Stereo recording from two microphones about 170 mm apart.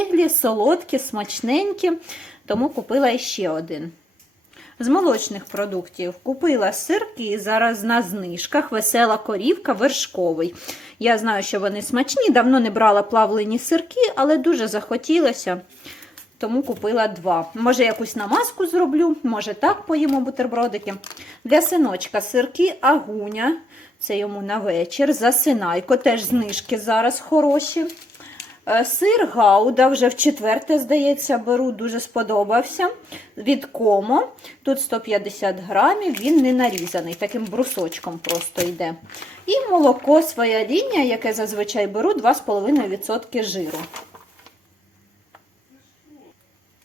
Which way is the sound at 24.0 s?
5° right (ahead or behind).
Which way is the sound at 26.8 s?
10° left (ahead or behind).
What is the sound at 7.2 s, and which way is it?
A woman's voice, 10° right (ahead or behind).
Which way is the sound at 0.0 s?
10° right (ahead or behind).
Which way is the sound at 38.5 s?
Centre (ahead or behind).